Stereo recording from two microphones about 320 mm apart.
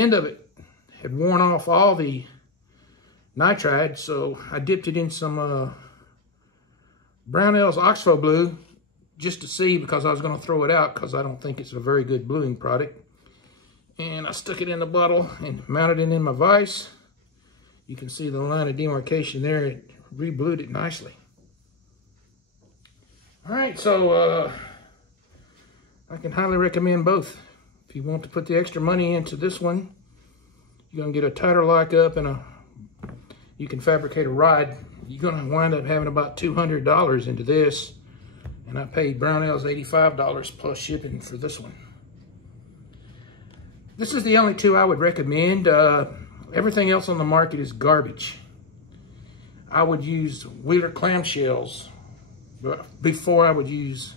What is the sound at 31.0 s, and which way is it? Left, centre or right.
Speech, centre.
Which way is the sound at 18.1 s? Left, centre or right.
Centre.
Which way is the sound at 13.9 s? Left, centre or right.
Centre.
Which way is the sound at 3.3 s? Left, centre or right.
Centre.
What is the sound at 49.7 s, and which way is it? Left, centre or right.
Speech, centre.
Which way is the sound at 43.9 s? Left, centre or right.
Centre.